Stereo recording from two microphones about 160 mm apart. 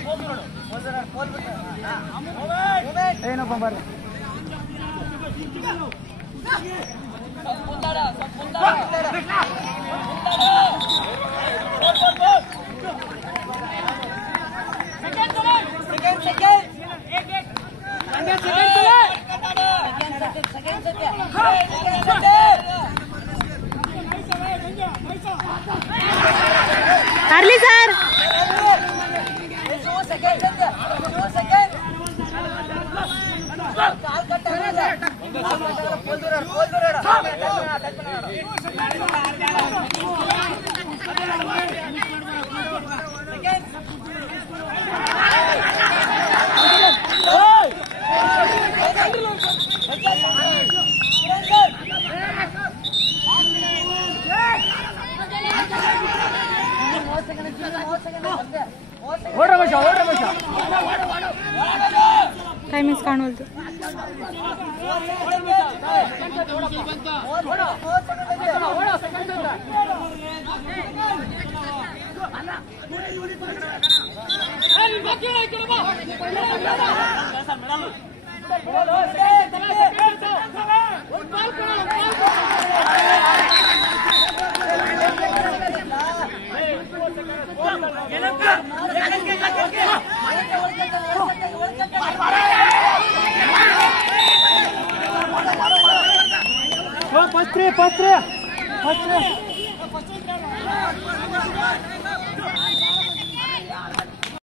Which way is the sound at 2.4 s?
30° left (ahead or behind).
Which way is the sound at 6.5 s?
20° right (ahead or behind).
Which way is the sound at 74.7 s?
40° left (ahead or behind).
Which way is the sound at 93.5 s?
15° right (ahead or behind).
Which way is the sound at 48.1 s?
20° right (ahead or behind).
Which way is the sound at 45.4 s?
15° right (ahead or behind).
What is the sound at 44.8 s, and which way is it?
Chatter, 15° right (ahead or behind).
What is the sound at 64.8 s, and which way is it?
Speech, 40° left (ahead or behind).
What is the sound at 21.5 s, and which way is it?
Speech, 45° left (ahead or behind).